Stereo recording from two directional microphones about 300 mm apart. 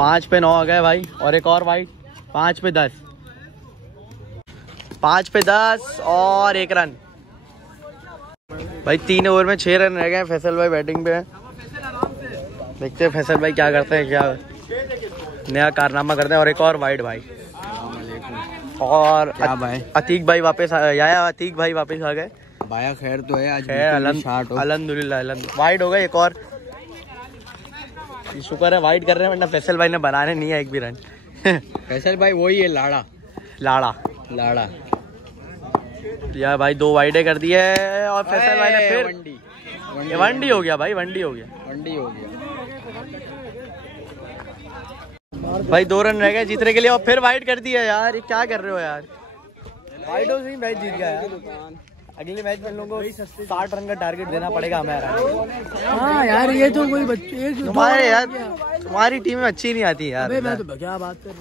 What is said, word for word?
पाँच पे नौ आ गए भाई, और एक और वाइट। पाँच पे दस, पाँच पे दस और एक रन भाई। तीन ओवर में छह रन रह गए। फैसल भाई बैटिंग पे है, देखते हैं फैसल भाई क्या करते हैं, क्या नया कारनामा करते हैं। और एक और वाइड भाई, और भाई अतीक भाई वापस आया, अतीक भाई वापस आ गए। भाया खैर तो है आज, अल्हम्दुलिल्लाह। वाइड हो गए एक और, शुक्र है वाइड कर रहे हैं, वरना फैसल भाई ने बनाने नहीं है एक भी रन। फैसल भाई वही है लाड़ा लाड़ा लाड़ा यार भाई। दो वाइडे कर दिए और फैसल भाई ने फिर वनडी वनडी, वनडी हो गया भाई, वनडी हो गया वनडी हो गया भाई। दो रन रह गए जीतने के लिए, और फिर वाइड कर दिया यार। ये क्या कर रहे हो यार, वाइडों से ही मैच जीत गया यार। अगले मैच में लोगों को साठ रन का टारगेट देना पड़ेगा हमारा। हाँ यार, ये तो कोई बच्चे तुम्हारे यार, तुम्हारी टीम में अच्छी नहीं आती यार। मैं तो क्या बात कर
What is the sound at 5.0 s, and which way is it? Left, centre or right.
Speech, centre.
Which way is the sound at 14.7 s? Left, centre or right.
Centre.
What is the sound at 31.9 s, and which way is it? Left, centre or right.
Speech, left.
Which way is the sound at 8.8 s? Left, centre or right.
Centre.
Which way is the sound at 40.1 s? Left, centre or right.
Centre.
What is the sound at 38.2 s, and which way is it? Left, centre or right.
Speech, left.